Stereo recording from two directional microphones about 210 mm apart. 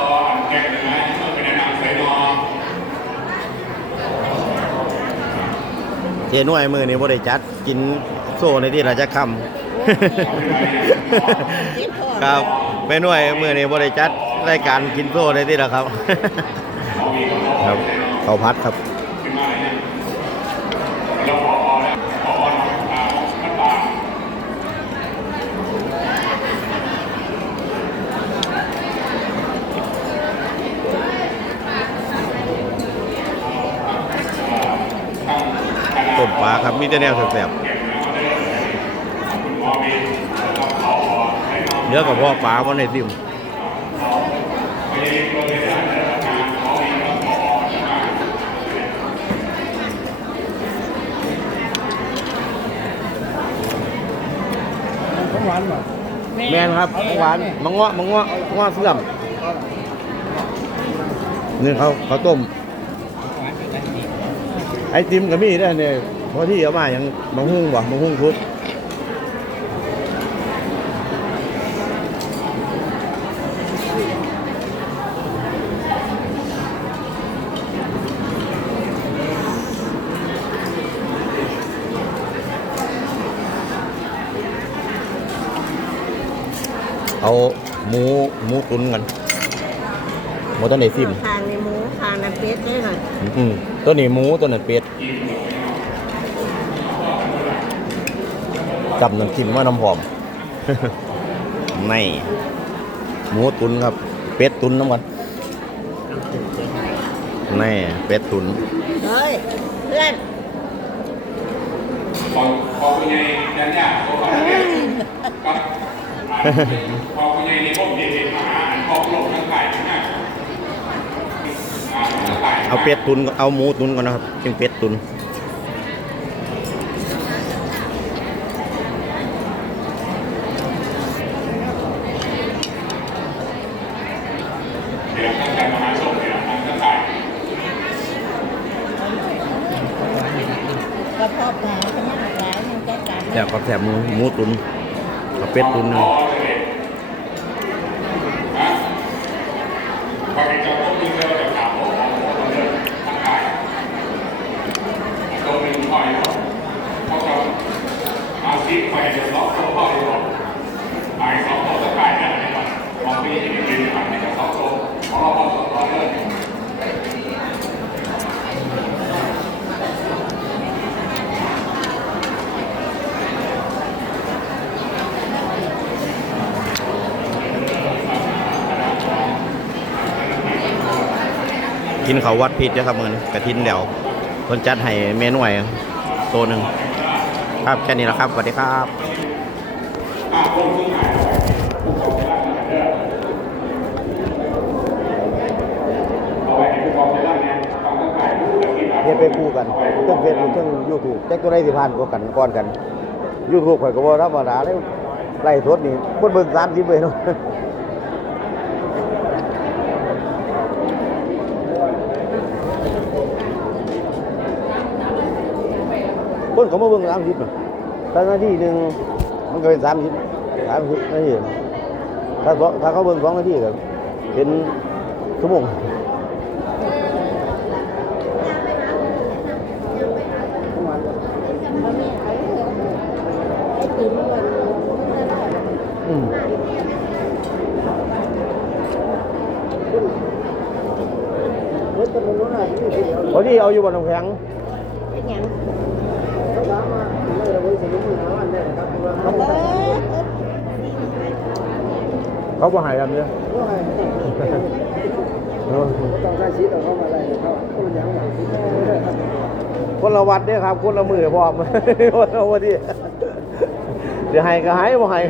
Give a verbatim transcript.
อันแก่เหนือที่เราไปแนะนำใส่นอเจนุ่ยมือนี่บ่ได้จัดกินโซ่ในที่ราชคำครับไปหน่วยมือนี่บ่ได้จัดรายการกินโซ่ในที่ละครับครับข้าวผัดครับต้มปลาครับมีแต่แนวแซ่บๆเนื้อกับพ่อปลาวันในติ่มของหวานป่ะแมนครับของหวานมังงะมังงะมังงะเสื่อมนี่เขาเขาต้มไอติมกับมีได้เนี่ยพอที่เอามาอย่างบางหุ้งบ่บางหุ้งคุกเอาหมูหมูตุ๋นกันหมูตัวไหนซิมคางในหมูคางในเป็ดได้ค่ะอืมตัวนี้หมูตัวนั้นเป็ดกับน้ำจิ้มว่าน้ำหอมนี่หมูตุ๋นครับเป็ดตุ๋นน้ำกันนี่เป็ดตุ๋นเฮ้ยเพื่อนพอพอคุณยายยันยากเขาครับพอคุณยายในพวกเด็กๆมาอ่านพอลงทั้งไข่ทั้งเอาเป็ดตุ๋นเอาหมูตุ๋นก่อนนะครับจึงเป็ดตุ๋นแซ่บกับแซ่บหมูหมูตุ๋นกับเป็ดตุ๋นนะกินเขาวัดพิษนะครับมือนกระทินเดี่ยวคนจัดให้เมนูไอ้โซนหนึ่งครับแค่นี้แล้วครับสวัสดีครับเฮ็ดไปคู่กันเครื่องเฟซเครื่องยูทูบแจ็คตัวได้สิพันก็กันก้อนกันยูทูบข่อยก็บ่ธรรมดาได้ไล่สดนี่คนเบิ่งสามสิบเลยเนาะคนเขามาเบิ่งสามสิบถ้าหน้าที่หนึ่งมันก็เป็นสามสิบสามสิบนาทีถ้าถ้าเขาเบิ่งสองนาทีก็เป็นชั่วโมงอืมพอดีเอาอยู่บนน้ำแข็งเขาบ่หายกันเนี่ยต้องได้ชี้ต่อเข้ามาอะไรเขาต้องยังคนละวัดเนี่ยครับคนละมือพร้อมวันที่เดี๋ยวหายก็หายบ่หาย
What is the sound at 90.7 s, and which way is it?
Speech, 20° left (ahead or behind).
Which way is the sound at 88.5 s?
15° left (ahead or behind).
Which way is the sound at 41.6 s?
5° left (ahead or behind).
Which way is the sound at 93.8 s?
25° left (ahead or behind).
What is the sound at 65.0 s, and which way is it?
Speech, 15° left (ahead or behind).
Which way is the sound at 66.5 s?
15° left (ahead or behind).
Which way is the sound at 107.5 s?
Centre (ahead or behind).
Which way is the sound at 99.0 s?
20° left (ahead or behind).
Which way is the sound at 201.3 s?
15° left (ahead or behind).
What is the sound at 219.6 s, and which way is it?
Speech, 15° left (ahead or behind).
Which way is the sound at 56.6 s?
5° left (ahead or behind).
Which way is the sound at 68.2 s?
15° left (ahead or behind).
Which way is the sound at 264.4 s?
10° left (ahead or behind).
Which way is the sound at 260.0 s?
15° left (ahead or behind).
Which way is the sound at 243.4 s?
10° left (ahead or behind).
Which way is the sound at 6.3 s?
20° right (ahead or behind).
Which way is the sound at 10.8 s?
15° left (ahead or behind).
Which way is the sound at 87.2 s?
15° left (ahead or behind).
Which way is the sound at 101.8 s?
10° left (ahead or behind).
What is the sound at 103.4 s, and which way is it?
A man's voice, 15° left (ahead or behind).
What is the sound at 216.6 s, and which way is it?
Speech, 25° left (ahead or behind).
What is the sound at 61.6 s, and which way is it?
Speech, 15° left (ahead or behind).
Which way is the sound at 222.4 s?
15° left (ahead or behind).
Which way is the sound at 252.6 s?
10° left (ahead or behind).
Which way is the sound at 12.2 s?
Centre (ahead or behind).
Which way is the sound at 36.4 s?
Centre (ahead or behind).